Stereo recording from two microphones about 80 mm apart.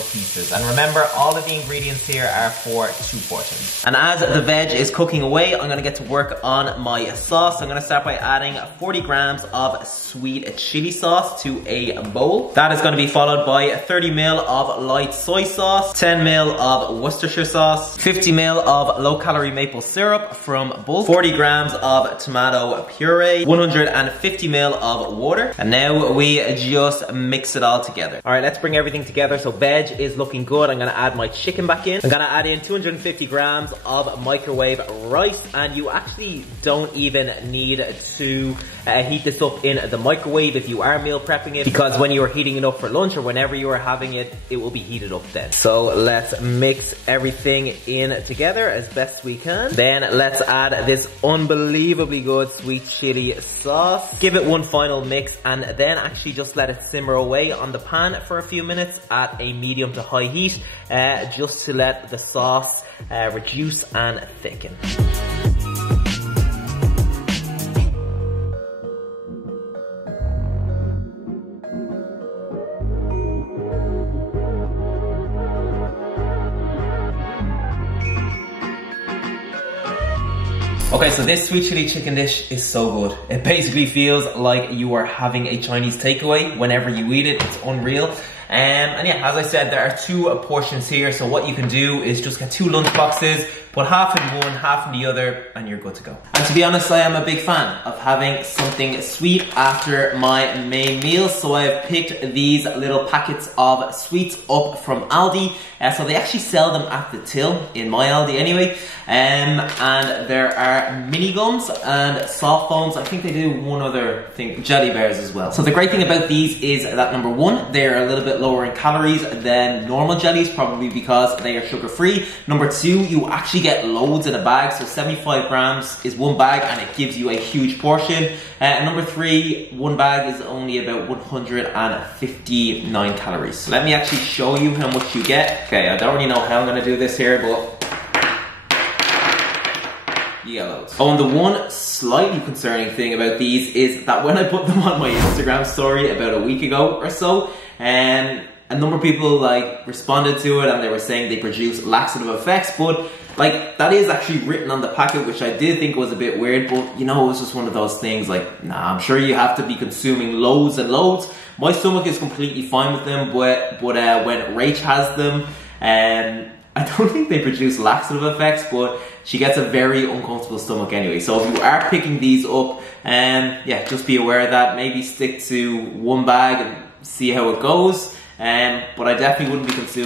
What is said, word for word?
pieces. And remember, all of the ingredients here are for two portions. And as the veg is cooking away, I'm gonna get to work on my sauce. I'm gonna start by adding forty grams of sweet chili sauce to a bowl. That is gonna be followed by thirty mil of light soy sauce, ten mil of Worcestershire sauce, fifty mil of low calorie maple syrup from Bulk, forty grams of tomato puree, one hundred fifty mil of water. And now we just mix it all together. All right, let's bring everything together. So veg is looking good. I'm gonna add my chicken back in. I'm gonna add in two hundred fifty grams of microwave rice, and you actually don't even need to uh, heat this up in the microwave if you are meal prepping it, because when you are heating it up for lunch or whenever you are having it, it will be heated up then. So let's mix everything in together as best we can. Then let's add this unbelievably good sweet chili sauce. Give it one final mix and then actually just let it simmer away on the pan for a few minutes at a medium to high heat, uh, just to let the sauce uh, reduce and thicken. Okay, so this sweet chili chicken dish is so good. It basically feels like you are having a Chinese takeaway whenever you eat it. It's unreal. Um, and yeah, as I said, there are two portions here. So what you can do is just get two lunch boxes, put half in one, half in the other, and you're good to go. And to be honest, I am a big fan of having something sweet after my main meal. So I've picked these little packets of sweets up from Aldi. Uh, so they actually sell them at the till, in my Aldi anyway. Um, and there are mini gums and soft foams. I think they do one other thing, jelly bears as well. So the great thing about these is that number one, they're a little bit lower in calories than normal jellies, probably because they are sugar free. Number two, you actually get loads in a bag, so seventy-five grams is one bag and it gives you a huge portion. Uh, and number three, one bag is only about one hundred fifty-nine calories. So let me actually show you how much you get. Okay, I don't really know how I'm gonna do this here, but you get loads. Oh, and the one slightly concerning thing about these is that when I put them on my Instagram story about a week ago or so, um, a number of people like responded to it and they were saying they produce laxative effects, but like that is actually written on the packet, which I did think was a bit weird, but you know, it was just one of those things like, nah, I'm sure you have to be consuming loads and loads. My stomach is completely fine with them, but, but uh, when Rach has them, um, I don't think they produce laxative effects, but she gets a very uncomfortable stomach anyway. So if you are picking these up, um, yeah, just be aware of that. Maybe stick to one bag and see how it goes. Um, but I definitely wouldn't be consuming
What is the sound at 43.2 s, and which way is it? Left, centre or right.
Speech, left.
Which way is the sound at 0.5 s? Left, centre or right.
Left.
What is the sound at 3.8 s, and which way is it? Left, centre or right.
A man's voice, left.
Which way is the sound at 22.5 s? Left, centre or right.
Centre.